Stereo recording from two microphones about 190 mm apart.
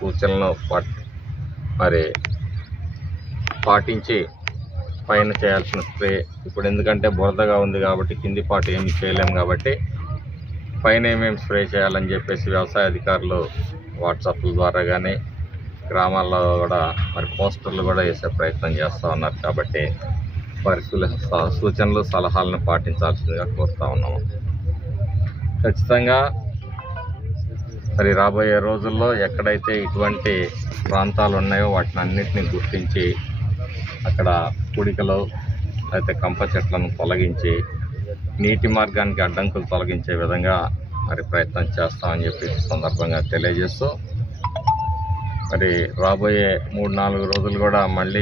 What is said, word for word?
సూచనలను మరి పాటించి పైన చేయాల్సిన స్ప్రే ఇప్పుడు ఎందుకంటే బురదగా ఉంది కాబట్టి కింది పాటు ఏమి చేయలేము కాబట్టి పైన ఏమేమి స్ప్రే చేయాలని చెప్పేసి వ్యవసాయ అధికారులు వాట్సాప్ల ద్వారా కానీ గ్రామాల్లో కూడా మరి పోస్టర్లు కూడా వేసే ప్రయత్నం చేస్తూ ఉన్నారు కాబట్టి వారి సూచనలు సలహాలను పాటించాల్సిందిగా కోరుతా ఉన్నాము. ఖచ్చితంగా మరి రాబోయే రోజుల్లో ఎక్కడైతే ఇటువంటి ప్రాంతాలు ఉన్నాయో వాటిని అన్నింటినీ గుర్తించి అక్కడ పూడికలు అయితే కంప చెట్లను తొలగించి నీటి మార్గానికి అడ్డంకులు తొలగించే విధంగా మరి ప్రయత్నం చేస్తామని చెప్పి సందర్భంగా తెలియజేస్తూ మరి రాబోయే మూడు నాలుగు రోజులు కూడా మళ్ళీ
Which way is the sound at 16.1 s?
5° left (ahead or behind).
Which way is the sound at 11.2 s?
Centre (ahead or behind).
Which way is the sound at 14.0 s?
Centre (ahead or behind).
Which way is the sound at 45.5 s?
20° left (ahead or behind).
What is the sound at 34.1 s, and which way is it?
Speech, 10° left (ahead or behind).